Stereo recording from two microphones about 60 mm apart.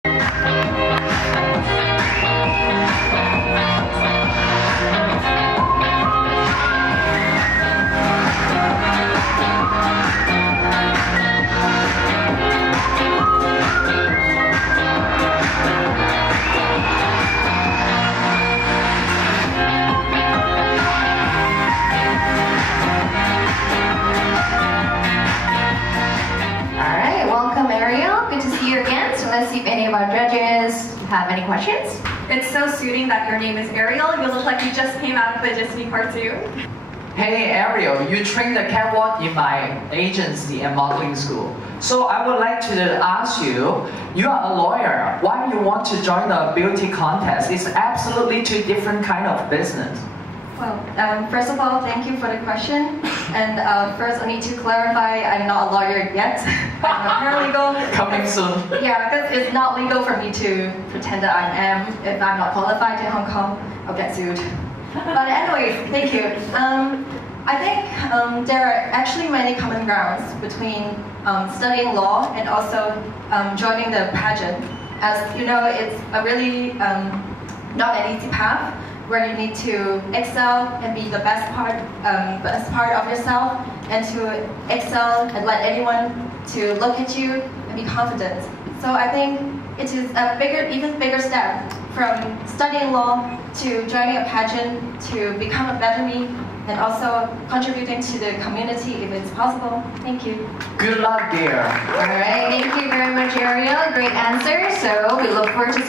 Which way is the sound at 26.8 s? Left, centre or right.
Left.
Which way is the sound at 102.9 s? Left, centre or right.
Left.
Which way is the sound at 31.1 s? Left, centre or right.
Centre.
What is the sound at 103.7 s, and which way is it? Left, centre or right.
A woman's voice, centre.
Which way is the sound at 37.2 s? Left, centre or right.
Left.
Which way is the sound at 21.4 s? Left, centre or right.
Centre.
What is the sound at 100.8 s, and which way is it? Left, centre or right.
A man's voice, centre.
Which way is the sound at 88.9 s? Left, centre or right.
Left.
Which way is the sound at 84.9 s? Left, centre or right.
Left.